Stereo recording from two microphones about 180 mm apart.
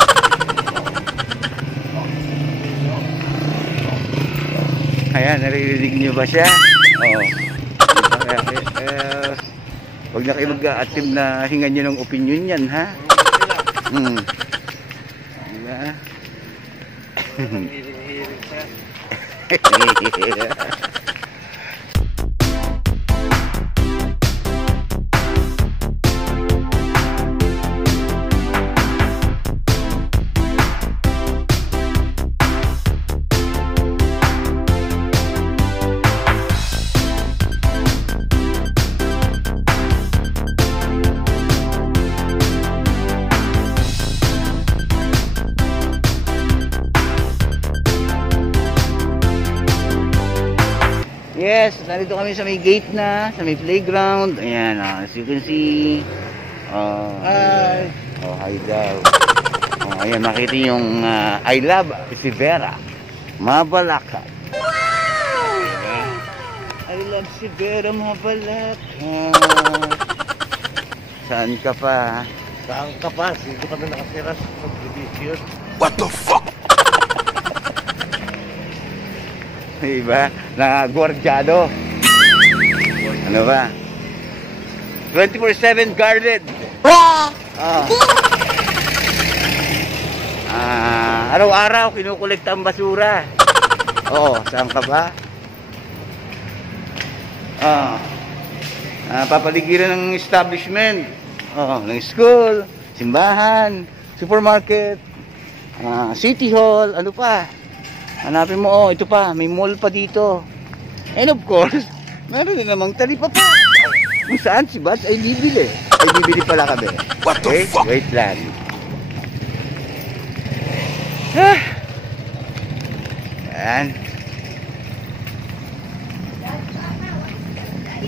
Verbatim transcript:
Ayan, naririnig nyo ba siya? Oo. Diba? Eh, eh, huwag na kayo mag-aatim na hingan nyo ng opinion yan, ha? Hmm. Diba? Yes, nandito kami sa may gate na, sa may playground. Ayan, uh, as you can see. Uh, hi! Oh, hi daw. Oh, ayan, makita yung uh, I love si Vera. Mabalacat. Wow! I love si Vera Mabalacat. Uh, saan ka pa? Saan ka pa? Dito kami nakasira sa subdivision. What the fuck? Diba? Na guardiado. Ano ba? twenty-four seven guarded. Ah. Ah, araw-araw kinukolekta ang basura. Oo, saan ka ba? Ah. Ah, papaligiran ng establishment. Oo, ng school, simbahan, supermarket, ah, city hall, ano pa? Hanapin mo, oh, ito pa, may mall pa dito. And of course, meron din namang talipa pa. Kung saan si Bats ay bibili. Ay bibili pala kami. What the fuck? Wait lang. Ah. Ayan.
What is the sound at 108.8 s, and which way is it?
Speech, 30° right (ahead or behind).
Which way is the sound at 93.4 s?
Centre (ahead or behind).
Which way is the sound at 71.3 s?
20° right (ahead or behind).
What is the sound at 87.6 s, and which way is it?
A man's voice, 15° right (ahead or behind).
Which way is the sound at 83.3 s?
15° right (ahead or behind).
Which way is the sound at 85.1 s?
10° right (ahead or behind).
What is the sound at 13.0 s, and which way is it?
Vehicle, centre (ahead or behind).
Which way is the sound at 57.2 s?
65° left (ahead or behind).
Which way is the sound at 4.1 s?
5° left (ahead or behind).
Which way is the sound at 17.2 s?
20° right (ahead or behind).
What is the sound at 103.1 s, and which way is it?
A man's voice, 25° right (ahead or behind).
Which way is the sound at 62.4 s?
10° right (ahead or behind).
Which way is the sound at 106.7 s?
20° right (ahead or behind).